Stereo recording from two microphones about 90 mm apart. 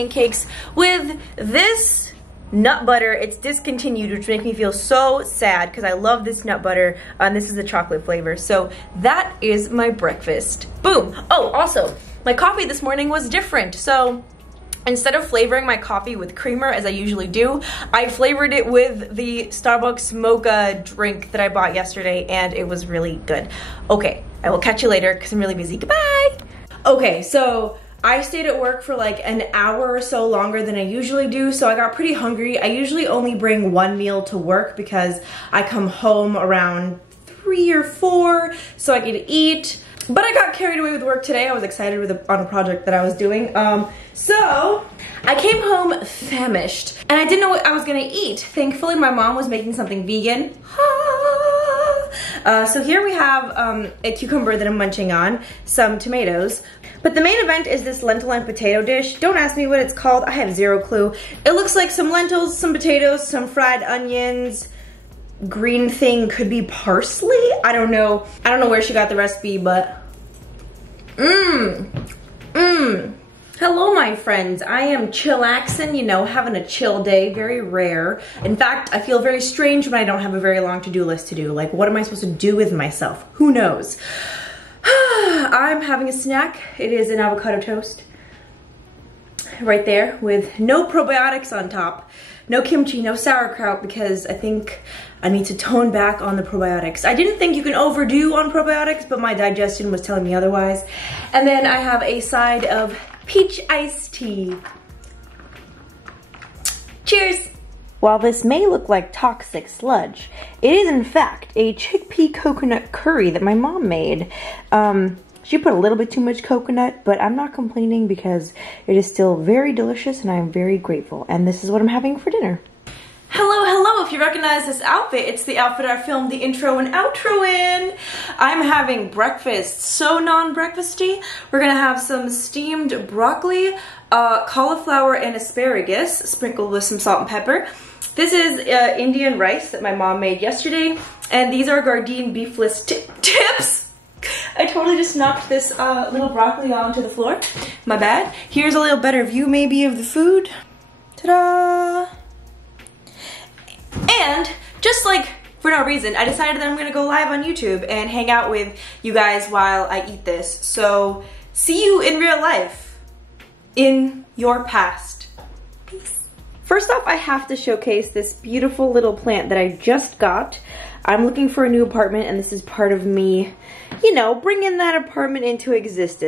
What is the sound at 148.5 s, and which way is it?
A woman's voice, centre (ahead or behind).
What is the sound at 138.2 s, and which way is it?
A woman's voice, 20° left (ahead or behind).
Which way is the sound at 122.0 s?
20° left (ahead or behind).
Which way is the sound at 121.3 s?
20° left (ahead or behind).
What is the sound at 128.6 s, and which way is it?
A woman's voice, 5° left (ahead or behind).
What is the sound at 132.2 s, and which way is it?
A woman's voice, 5° left (ahead or behind).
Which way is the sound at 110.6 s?
20° left (ahead or behind).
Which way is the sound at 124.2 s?
Centre (ahead or behind).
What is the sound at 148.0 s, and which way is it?
A woman's voice, 20° left (ahead or behind).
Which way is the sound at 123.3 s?
10° left (ahead or behind).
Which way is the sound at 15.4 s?
5° left (ahead or behind).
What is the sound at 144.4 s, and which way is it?
A woman's voice, 20° right (ahead or behind).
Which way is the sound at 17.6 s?
5° left (ahead or behind).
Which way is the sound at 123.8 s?
5° left (ahead or behind).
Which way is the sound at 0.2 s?
10° left (ahead or behind).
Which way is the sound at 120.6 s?
5° left (ahead or behind).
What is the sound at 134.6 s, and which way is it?
A woman's voice, centre (ahead or behind).